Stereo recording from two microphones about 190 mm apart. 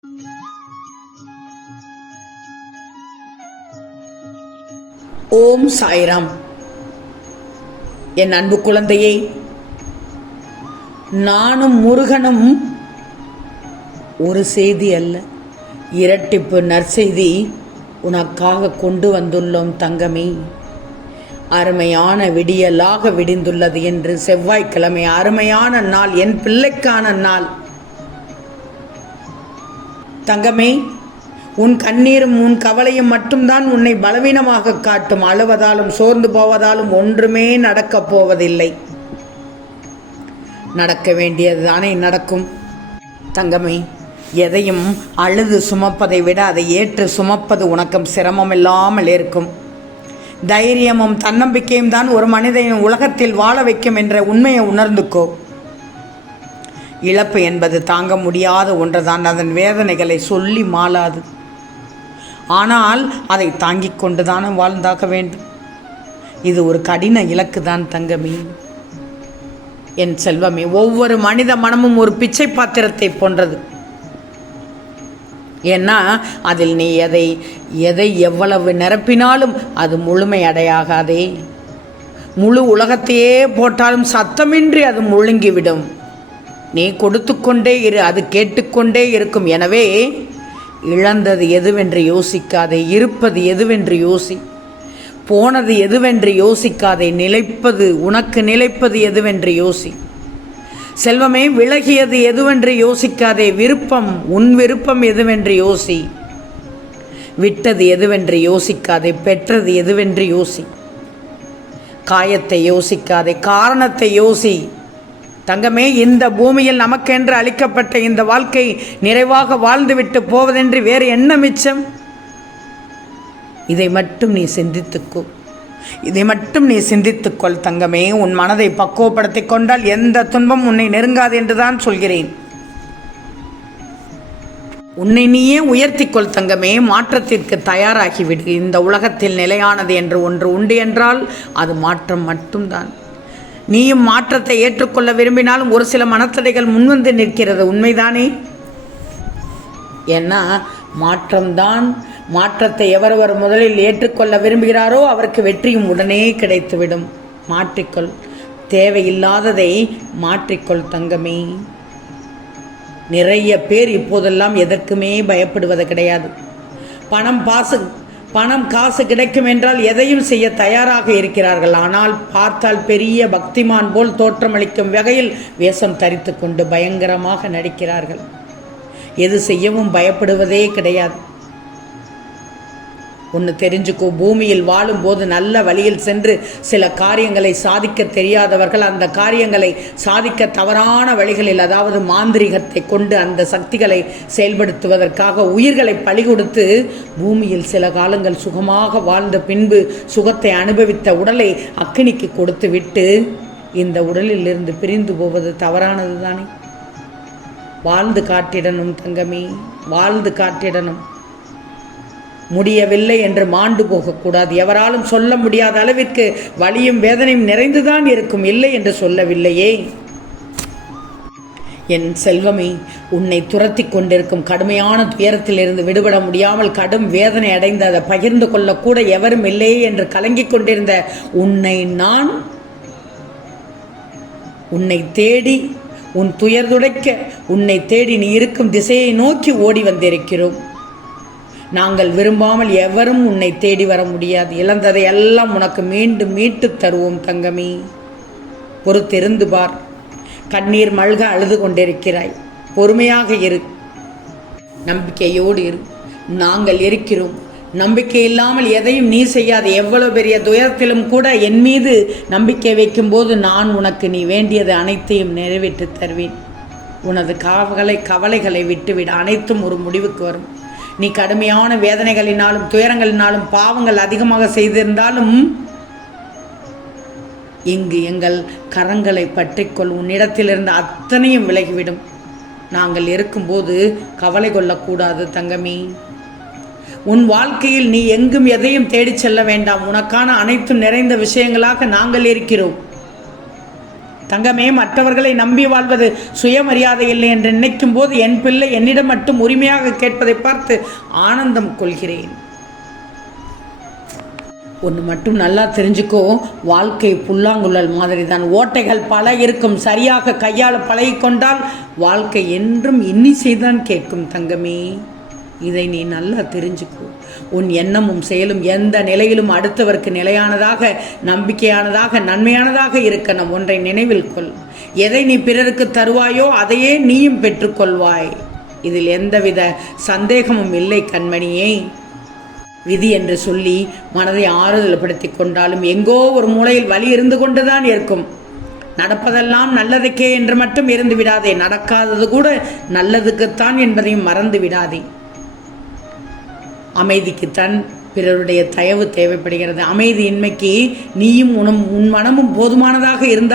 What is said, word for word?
ஓம் சாய்ராம். என் அன்பு குழந்தையே, நானும் முருகனும் ஒரு செய்தி அல்ல, இரட்டிப்பு நற்செய்தி உனக்காக கொண்டு வந்துள்ளோம் தங்கமே. அருமையான விடியலாக விடிந்துள்ளது என்று செவ்வாய்க்கிழமை அருமையான நாள், என் பிள்ளைக்கான நாள். தங்கமே, உன் கண்ணீரும் உன் கவலையும் மட்டும்தான் உன்னை பலவீனமாக காட்டும். அழுவதாலும் சோர்ந்து போவதாலும் ஒன்றுமே நடக்கப் போவதில்லை. நடக்க வேண்டியது தானே நடக்கும். தங்கமே, எதையும் அழுது சுமப்பதை விட அதை ஏற்று சுமப்பது உனக்கும் சிரமம் இல்லாமல் இருக்கும். தைரியமும் தன்னம்பிக்கையும் தான் ஒரு மனிதனை உலகத்தில் வாழ வைக்கும் என்ற உண்மையை உணர்ந்துக்கோ. இழப்பு என்பது தாங்க முடியாத ஒன்றுதான். அதன் வேதனைகளை சொல்லி மாளாது. ஆனால் அதை தாங்கிக் கொண்டுதானே வாழ்ந்தாக வேண்டும். இது ஒரு கடின இலக்கு தான் தங்கமே. என் செல்வமே, ஒவ்வொரு மனித மனமும் ஒரு பிச்சை பாத்திரத்தை போன்றது. ஏன்னா அதில் நீ எதை எதை எவ்வளவு நிரப்பினாலும் அது முழுமை அடையாகாதே. முழு உலகத்தையே போட்டாலும் சத்தமின்றி அது முழுங்கிவிடும். நீ கொடுத்து கொண்டே இரு, அது கேட்டுக்கொண்டே இருக்கும். எனவே இழந்தது எதுவென்று யோசிக்காதே, இருப்பது எதுவென்று யோசி. போனது எதுவென்று யோசிக்காதே, நிலைப்பது உனக்கு நிலைப்பது எதுவென்று யோசி. செல்வமே, விலகியது எதுவென்று யோசிக்காதே, விருப்பம் உன் விருப்பம் எதுவென்று யோசி. விட்டது எதுவென்று யோசிக்காதே, பெற்றது எதுவென்று யோசி. காயத்தை யோசிக்காதே, காரணத்தை யோசி. தங்கமே, இந்த பூமியில் நமக்கென்று அளிக்கப்பட்ட இந்த வாழ்க்கை நிறைவாக வாழ்ந்துவிட்டு போவதென்று வேறு என்ன மிச்சம்? இதை மட்டும் நீ சிந்தித்துக்கோ. இதை மட்டும் நீ சிந்தித்துக்கொள் தங்கமே. உன் மனதை பக்குவப்படுத்திக் கொண்டால் எந்த துன்பம் உன்னை நெருங்காது என்றுதான் சொல்கிறேன். உன்னை நீயே உயர்த்திக்கொள் தங்கமே. மாற்றத்திற்கு தயாராகிவிடு. இந்த உலகத்தில் நிலையானது என்று ஒன்று உண்டு என்றால் அது மாற்றம் மட்டும்தான். நீயும் மாற்றத்தை ஏற்றுக்கொள்ள விரும்பினாலும் ஒரு சில மனத்தடைகள் முன்வந்து நிற்கிறது. உண்மைதானே? ஏன்னா மாற்றம்தான். மாற்றத்தை எவரவர் முதலில் ஏற்றுக்கொள்ள விரும்புகிறாரோ அவருக்கு வெற்றியும் உடனே கிடைத்துவிடும். மாற்றிக்கொள். தேவையில்லாததை மாற்றிக்கொள் தங்கமே. நிறைய பேர் இப்போதெல்லாம் எதற்குமே பயப்படுவது கிடையாது. பணம் பாசு பணம் காசு கிடைக்கும் என்றால் எதையும் செய்ய தயாராக இருக்கிறார்கள். ஆனால் பார்த்தால் பெரிய பக்திமான் போல் தோற்றமளிக்கும் வகையில் வேஷம் தரித்து கொண்டு பயங்கரமாக நடிக்கிறார்கள். எது செய்யவும் பயப்படுவதே கிடையாது. ஒன்று தெரிஞ்சுக்கோ, பூமியில் வாழும்போது நல்ல வழியில் சென்று சில காரியங்களை சாதிக்க தெரியாதவர்கள் அந்த காரியங்களை சாதிக்க தவறான வழிகளில், அதாவது மாந்திரிகத்தை கொண்டு அந்த சக்திகளை செயல்படுத்துவதற்காக உயிர்களை பலி கொடுத்து பூமியில் சில காலங்கள் சுகமாக வாழ்ந்த பின்பு சுகத்தை அனுபவித்த உடலை அக்கினிக்கு கொடுத்து விட்டு இந்த உடலில் இருந்து பிரிந்து போவது தவறானது தானே? வாழ்ந்து காட்டிடணும் தங்கமே, வாழ்ந்து காட்டிடணும். முடியவில்லை என்று மாண்டு போகக்கூடாது. எவராலும் சொல்ல முடியாத அளவிற்கு வலியும் வேதனையும் நிறைந்துதான் இருக்கும். இல்லை என்று சொல்லவில்லையே. என் செல்வமே, உன்னை துரத்தி கொண்டிருக்கும் கடுமையான துயரத்திலிருந்து விடுபட முடியாமல் கடும் வேதனை அடைந்து அதை பகிர்ந்து கொள்ளக்கூட எவரும் இல்லையே என்று கலங்கிக் கொண்டிருந்த உன்னை நான் உன்னை தேடி உன் துயர் துடைக்க உன்னை தேடி நீ இருக்கும் திசையை நோக்கி ஓடி வந்திருக்கிறோம். நாங்கள் விரும்பாமல் எவரும் உன்னை தேடி வர முடியாது. இழந்ததை எல்லாம் உனக்கு மீண்டும் மீட்டு தருவோம் தங்கமே. பொறுத்திருந்து பார். கண்ணீர் மல்க அழுது கொண்டிருக்கிறாய். பொறுமையாக இரு, நம்பிக்கையோடு இரு. நாங்கள் இருக்கிறோம். நம்பிக்கை இல்லாமல் எதையும் நீ செய்யாது. எவ்வளவு பெரிய துயரத்திலும் கூட என் மீது நம்பிக்கை வைக்கும் போது நான் உனக்கு நீ வேண்டியது அனைத்தையும் நிறைவேற்றி தருவேன். உனது கவலை கவலைகளை விட்டுவிட அனைத்தும் ஒரு முடிவுக்கு வரும். நீ கடுமையான வேதனைகளினாலும் துயரங்களினாலும் பாவங்கள் அதிகமாக செய்திருந்தாலும் இங்கு எங்கள் கரங்களை பற்றிக்கொள். உன்னிடத்திலிருந்து அத்தனையும் விலகிவிடும். நாங்கள் இருக்கும்போது கவலை கொள்ளக்கூடாது தங்கமே. உன் வாழ்க்கையில் நீ எங்கும் எதையும் தேடிச் செல்ல வேண்டாம். உனக்கான அனைத்தும் நிறைந்த விஷயங்களாக நாங்கள் இருக்கிறோம் தங்கமே. மற்றவர்களை நம்பி வாழ்வது சுயமரியாதை இல்லை என்று நினைக்கும் போது என் பிள்ளை என்னிடம் மட்டும் உரிமையாக கேட்பதை பார்த்து ஆனந்தம் கொள்கிறேன். ஒன்று மட்டும் நல்லா தெரிஞ்சுக்கோ, வாழ்க்கை புல்லாங்குழல் மாதிரி தான். ஓட்டைகள் பல இருக்கும். சரியாக கையால் பழகிக்கொண்டால் வாழ்க்கை என்றும் இன்னிசைதான் கேட்கும் தங்கமே. இதை நீ நல்லா தெரிஞ்சுக்கோ. உன் எண்ணமும் செயலும் எந்த நிலையிலும் அடுத்தவருக்கு நிலையானதாக, நம்பிக்கையானதாக, நன்மையானதாக இருக்கணும். ஒன்றை நினைவில் கொள். எதை நீ பிறருக்கு தருவாயோ அதையே நீயும் பெற்றுக்கொள்வாய். இதில் எந்தவித சந்தேகமும் இல்லை கண்மணியே. விதி என்று சொல்லி மனதை ஆறுதல் படுத்தி கொண்டாலும் எங்கோ ஒரு மூலையில் வலி இருந்து கொண்டுதான் இருக்கும். நடப்பதெல்லாம் நல்லதுக்கே என்று மட்டும் இருந்து விடாதே. நடக்காதது கூட நல்லதுக்குத்தான் என்பதையும் மறந்து விடாதே. அமைதிக்குத்தான் பிறருடைய தயவு தேவைப்படுகிறது. அமைதியின்மைக்கு நீயும் உன் உன் மனமும் போதுமானதாக இருந்தால்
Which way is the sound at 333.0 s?
45° right (ahead or behind).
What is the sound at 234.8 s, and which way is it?
A woman's voice, 35° right (ahead or behind).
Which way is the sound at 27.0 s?
90° right.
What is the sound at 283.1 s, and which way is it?
A man's voice, 45° right (ahead or behind).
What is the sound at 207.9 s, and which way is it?
Speech, 35° right (ahead or behind).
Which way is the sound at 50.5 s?
10° right (ahead or behind).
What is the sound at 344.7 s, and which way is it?
Music, 45° right (ahead or behind).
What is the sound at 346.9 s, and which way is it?
A man's voice, 40° right (ahead or behind).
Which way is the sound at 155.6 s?
35° right (ahead or behind).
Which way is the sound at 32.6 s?
55° right (ahead or behind).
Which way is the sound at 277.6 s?
40° right (ahead or behind).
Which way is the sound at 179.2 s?
40° right (ahead or behind).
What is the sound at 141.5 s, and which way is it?
A man's voice, 5° left (ahead or behind).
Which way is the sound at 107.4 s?
5° left (ahead or behind).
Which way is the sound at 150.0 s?
15° right (ahead or behind).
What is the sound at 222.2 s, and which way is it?
A woman's voice, 40° right (ahead or behind).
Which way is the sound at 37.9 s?
50° right (ahead or behind).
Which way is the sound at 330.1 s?
45° right (ahead or behind).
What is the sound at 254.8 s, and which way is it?
Speech, 50° right (ahead or behind).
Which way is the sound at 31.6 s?
55° right (ahead or behind).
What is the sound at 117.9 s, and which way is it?
A man's voice, 5° left (ahead or behind).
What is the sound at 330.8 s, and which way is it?
Music, 40° right (ahead or behind).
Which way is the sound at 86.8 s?
5° left (ahead or behind).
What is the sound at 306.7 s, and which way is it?
Speech, 35° right (ahead or behind).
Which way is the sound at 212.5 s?
40° right (ahead or behind).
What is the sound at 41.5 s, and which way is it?
Speech, 55° right (ahead or behind).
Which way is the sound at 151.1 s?
35° right (ahead or behind).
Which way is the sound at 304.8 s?
35° right (ahead or behind).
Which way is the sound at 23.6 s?
90° right.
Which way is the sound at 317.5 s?
45° right (ahead or behind).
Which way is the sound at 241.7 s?
40° right (ahead or behind).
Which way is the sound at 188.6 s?
40° right (ahead or behind).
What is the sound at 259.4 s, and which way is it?
Speech, 45° right (ahead or behind).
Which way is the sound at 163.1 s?
40° right (ahead or behind).